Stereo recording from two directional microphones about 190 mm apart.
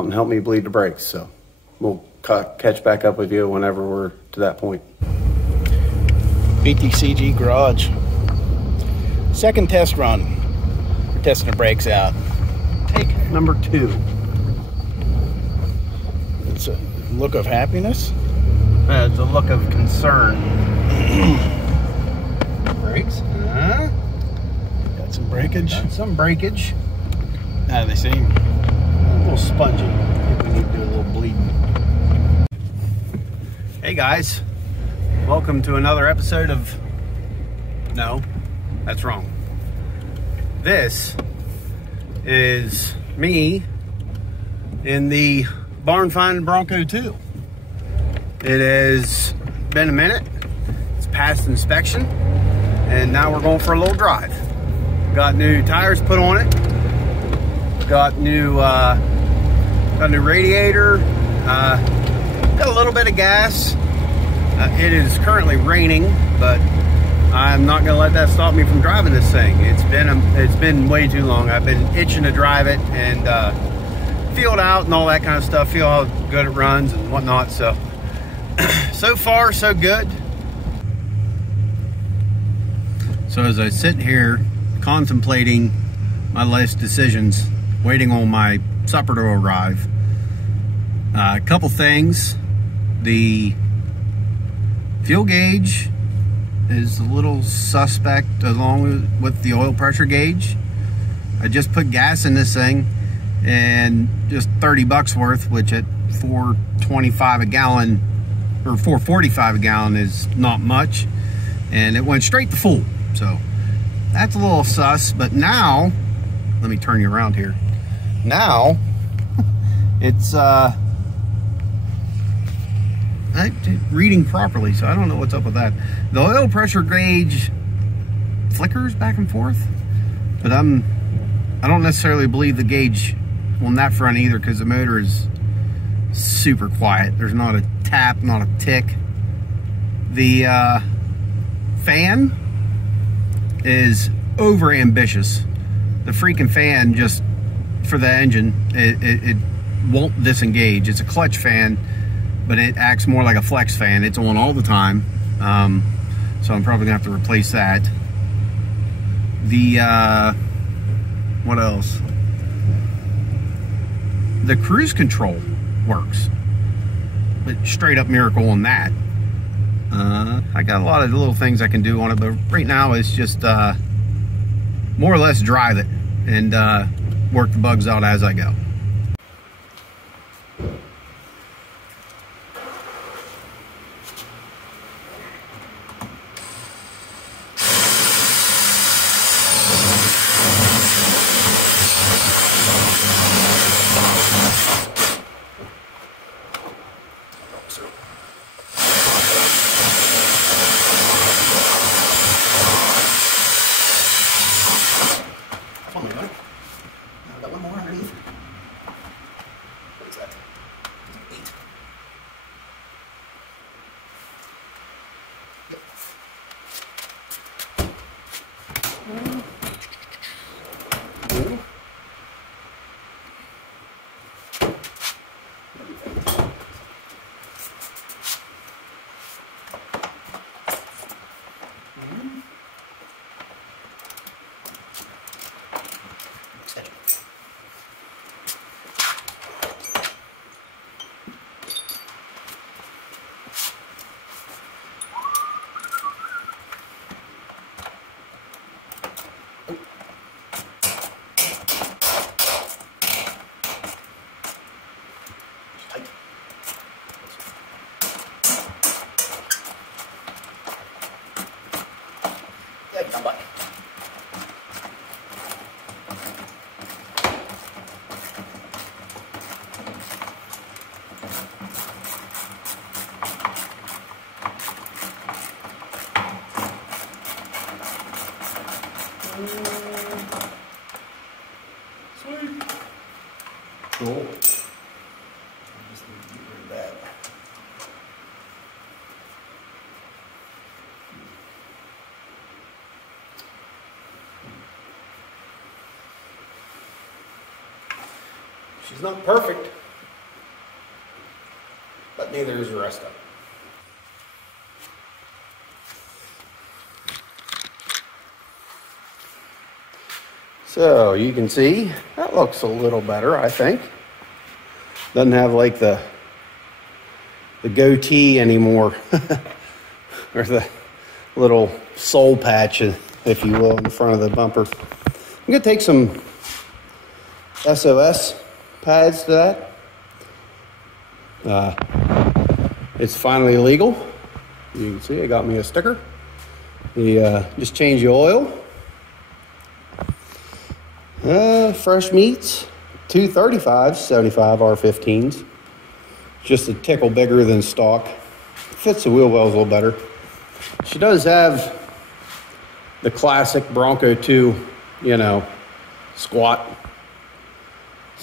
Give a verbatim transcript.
and help me bleed the brakes. So we'll ca catch back up with you whenever we're to that point. B T C G Garage. Second test run. We're testing the brakes out. Take number two. It's a look of happiness. Uh, it's a look of concern. Brakes. Uh, got some breakage. Got some breakage. How do they seem? A little spongy. I think we need to do a little bleeding. Hey guys. Welcome to another episode of... No, that's wrong. This is me in the barn finding Bronco two. It has been a minute. It's passed inspection. And now we're going for a little drive. Got new tires put on it. Got new, uh, got a new radiator. Uh, got a little bit of gas. Uh, it is currently raining, but I'm not gonna let that stop me from driving this thing. It's been a, it's been way too long. I've been itching to drive it and uh, feel it out and all that kind of stuff. Feel how good it runs and whatnot. So, so far so good. So as I sit here contemplating my life's decisions, waiting on my supper to arrive, uh, a couple things. The fuel gauge is a little suspect along with the oil pressure gauge. I just put gas in this thing and just thirty bucks worth, which at four twenty-five a gallon or four forty-five a gallon is not much, and it went straight to full. So that's a little sus. But now, let me turn you around here. Now it's uh I, reading properly, so I don't know what's up with that. The oil pressure gauge flickers back and forth, but I'm I don't necessarily believe the gauge on that front either, because the motor is super quiet. There's not a tap, not a tick. The uh, fan is over ambitious. The freaking fan, just for the engine, it, it, it won't disengage. It's a clutch fan, but it acts more like a flex fan. It's on all the time. Um, so I'm probably gonna have to replace that. The, uh, what else? The cruise control works, but straight up miracle on that. Uh, I got a lot of little things I can do on it, but right now it's just, uh, more or less drive it and, uh, work the bugs out as I go. Funny, right? Now I've got one more underneath. What is that? Eight. Yep. Two. Tambah. Sweet. Cool. I just need to get rid of that. She's not perfect, but neither is the rest of it. So you can see that looks a little better, I think. Doesn't have like the the goatee anymore, or the little soul patch, if you will, in the front of the bumper. I'm gonna take some S O S pads to that. Uh, it's finally legal. You can see I got me a sticker. The uh, just change the oil. Uh, fresh meats, two thirty-fives, seventy-five R fifteens. Just a tickle bigger than stock. Fits the wheel wells a little better. She does have the classic Bronco two, you know, squat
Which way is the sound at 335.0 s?
35° left (ahead or behind).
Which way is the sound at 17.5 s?
40° right (ahead or behind).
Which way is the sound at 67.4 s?
10° right (ahead or behind).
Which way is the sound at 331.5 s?
50° left (ahead or behind).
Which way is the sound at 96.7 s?
10° right (ahead or behind).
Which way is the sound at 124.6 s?
5° right (ahead or behind).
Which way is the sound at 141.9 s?
10° right (ahead or behind).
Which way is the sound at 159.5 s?
10° right (ahead or behind).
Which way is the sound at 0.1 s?
10° left (ahead or behind).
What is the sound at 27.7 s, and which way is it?
Speech, centre (ahead or behind).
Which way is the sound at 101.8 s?
10° right (ahead or behind).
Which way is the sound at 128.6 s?
5° right (ahead or behind).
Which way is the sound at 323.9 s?
40° left (ahead or behind).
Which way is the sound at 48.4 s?
15° right (ahead or behind).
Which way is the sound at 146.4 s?
5° right (ahead or behind).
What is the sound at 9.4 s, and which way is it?
Speech, 45° right (ahead or behind).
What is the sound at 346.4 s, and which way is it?
Speech, 45° left (ahead or behind).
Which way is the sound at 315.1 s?
20° left (ahead or behind).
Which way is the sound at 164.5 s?
10° right (ahead or behind).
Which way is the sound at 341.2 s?
50° left (ahead or behind).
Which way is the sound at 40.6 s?
10° right (ahead or behind).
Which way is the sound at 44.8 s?
20° right (ahead or behind).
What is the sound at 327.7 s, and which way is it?
Speech, 40° left (ahead or behind).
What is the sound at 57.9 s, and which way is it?
Speech, 20° right (ahead or behind).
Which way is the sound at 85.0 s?
15° right (ahead or behind).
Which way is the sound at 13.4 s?
30° left (ahead or behind).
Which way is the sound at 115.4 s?
10° right (ahead or behind).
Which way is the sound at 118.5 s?
40° right (ahead or behind).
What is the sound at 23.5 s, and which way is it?
Vehicle, 45° left (ahead or behind).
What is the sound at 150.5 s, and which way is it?
A man's voice, 5° right (ahead or behind).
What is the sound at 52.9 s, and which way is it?
Speech, 15° right (ahead or behind).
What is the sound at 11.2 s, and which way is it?
Speech, 45° right (ahead or behind).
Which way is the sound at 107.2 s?
5° right (ahead or behind).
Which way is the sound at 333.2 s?
35° left (ahead or behind).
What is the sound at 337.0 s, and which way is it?
A man's voice, 35° left (ahead or behind).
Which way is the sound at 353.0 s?
35° left (ahead or behind).